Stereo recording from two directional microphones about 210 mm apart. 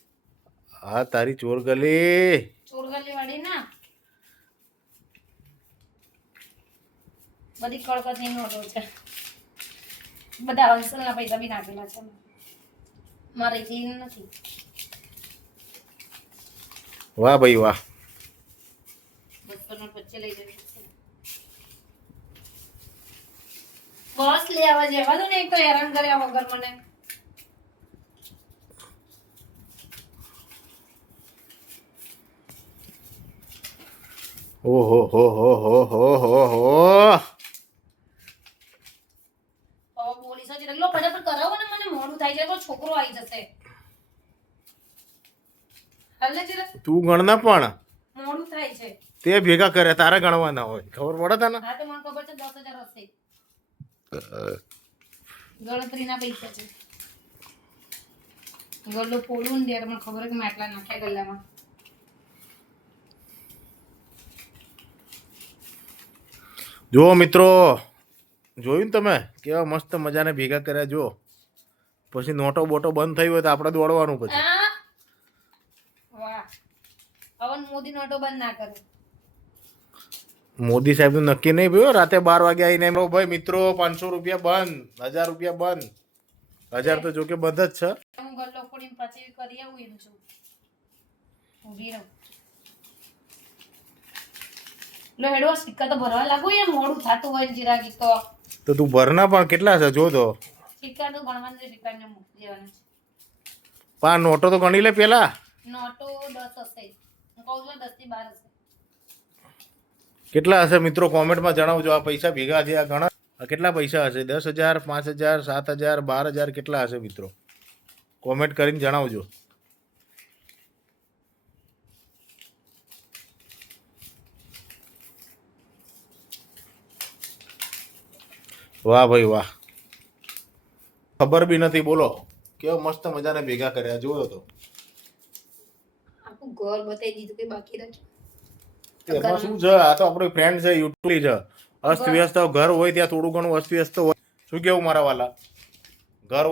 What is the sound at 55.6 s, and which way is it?
Speech, 25° left (ahead or behind).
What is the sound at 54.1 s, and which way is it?
Speech, centre (ahead or behind).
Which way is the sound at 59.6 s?
25° left (ahead or behind).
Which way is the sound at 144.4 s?
Centre (ahead or behind).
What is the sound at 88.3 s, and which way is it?
Speech, 30° left (ahead or behind).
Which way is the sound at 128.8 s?
5° right (ahead or behind).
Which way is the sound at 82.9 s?
Centre (ahead or behind).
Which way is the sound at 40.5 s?
25° left (ahead or behind).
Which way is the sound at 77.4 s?
35° left (ahead or behind).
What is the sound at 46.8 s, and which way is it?
Speech, centre (ahead or behind).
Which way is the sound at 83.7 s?
Centre (ahead or behind).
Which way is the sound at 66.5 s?
Centre (ahead or behind).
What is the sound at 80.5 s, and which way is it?
A man's voice, 5° right (ahead or behind).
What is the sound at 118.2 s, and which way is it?
Speech, 5° right (ahead or behind).